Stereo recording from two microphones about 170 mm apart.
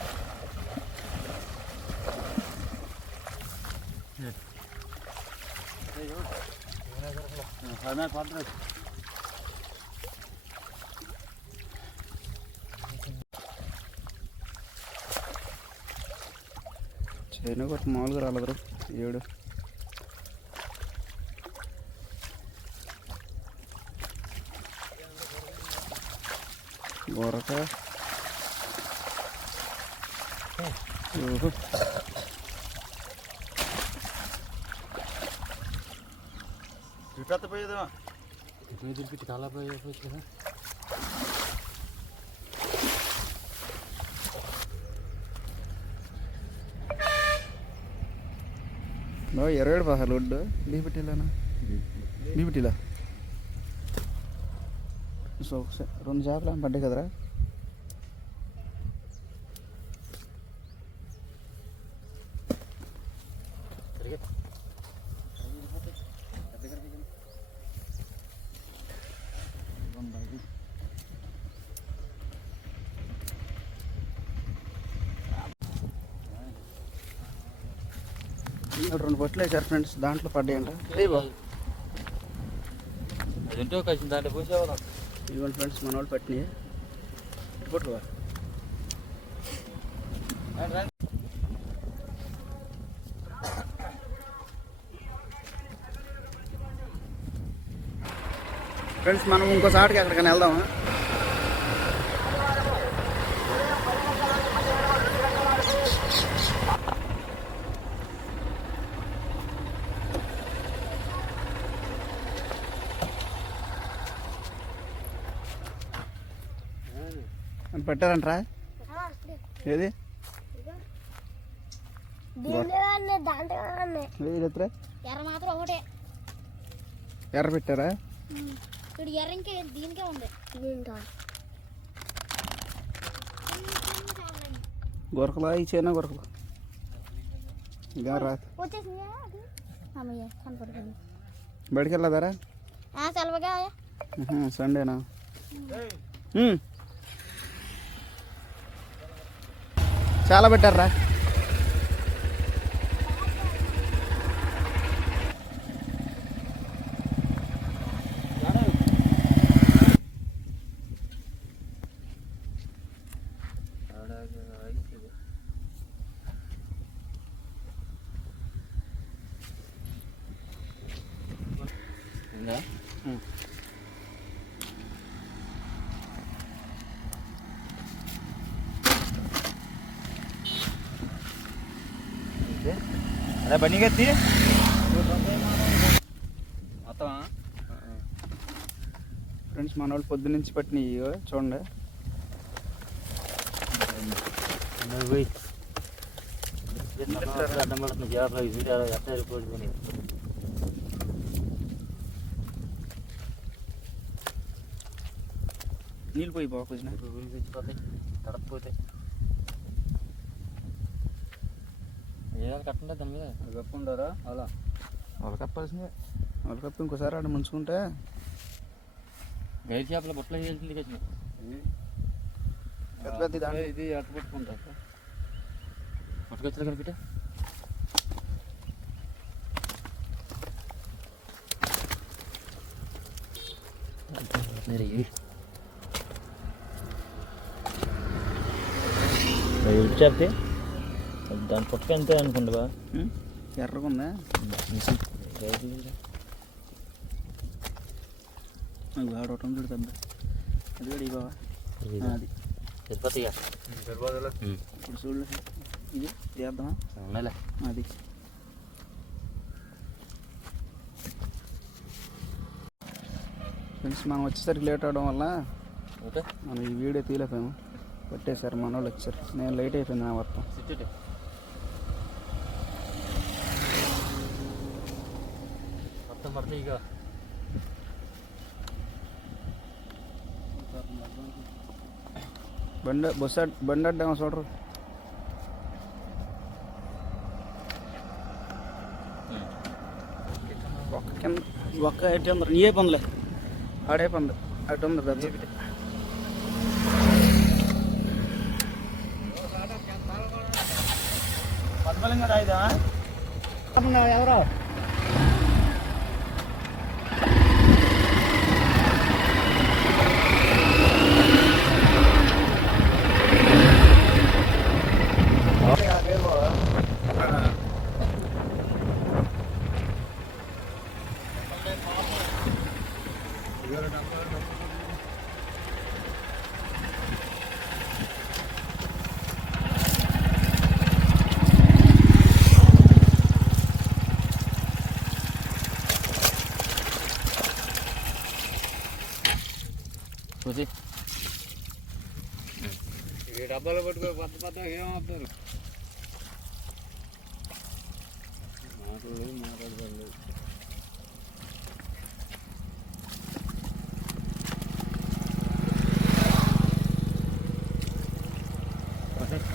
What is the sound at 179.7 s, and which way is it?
Vehicle, 75° right (ahead or behind).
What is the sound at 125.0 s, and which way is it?
A child's voice, 25° right (ahead or behind).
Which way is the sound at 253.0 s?
30° right (ahead or behind).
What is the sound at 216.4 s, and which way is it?
Speech, 10° left (ahead or behind).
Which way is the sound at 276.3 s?
30° right (ahead or behind).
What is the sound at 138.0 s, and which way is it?
A woman's voice, 20° right (ahead or behind).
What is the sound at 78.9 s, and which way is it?
Speech, 25° left (ahead or behind).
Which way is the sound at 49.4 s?
Centre (ahead or behind).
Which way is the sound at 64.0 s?
25° left (ahead or behind).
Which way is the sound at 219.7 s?
50° right (ahead or behind).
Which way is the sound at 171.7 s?
90° right.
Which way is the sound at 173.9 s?
90° right.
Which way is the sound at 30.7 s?
10° left (ahead or behind).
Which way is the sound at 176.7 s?
65° right (ahead or behind).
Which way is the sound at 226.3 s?
20° right (ahead or behind).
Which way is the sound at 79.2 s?
10° left (ahead or behind).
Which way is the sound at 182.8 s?
60° right (ahead or behind).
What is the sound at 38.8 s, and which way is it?
Speech, 30° right (ahead or behind).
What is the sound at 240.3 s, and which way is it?
Vehicle, 5° left (ahead or behind).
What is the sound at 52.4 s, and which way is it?
Speech, centre (ahead or behind).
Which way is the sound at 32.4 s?
Centre (ahead or behind).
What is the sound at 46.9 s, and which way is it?
Toot, 90° left.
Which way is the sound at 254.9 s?
10° left (ahead or behind).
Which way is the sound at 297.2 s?
65° left (ahead or behind).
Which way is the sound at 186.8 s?
10° right (ahead or behind).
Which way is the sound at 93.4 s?
20° left (ahead or behind).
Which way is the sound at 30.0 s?
10° left (ahead or behind).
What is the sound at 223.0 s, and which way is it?
Speech, 5° left (ahead or behind).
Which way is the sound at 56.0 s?
30° left (ahead or behind).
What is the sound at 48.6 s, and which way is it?
Vehicle, 55° left (ahead or behind).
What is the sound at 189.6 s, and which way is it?
Speech, 10° left (ahead or behind).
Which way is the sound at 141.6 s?
15° right (ahead or behind).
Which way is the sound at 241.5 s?
35° left (ahead or behind).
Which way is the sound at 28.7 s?
20° right (ahead or behind).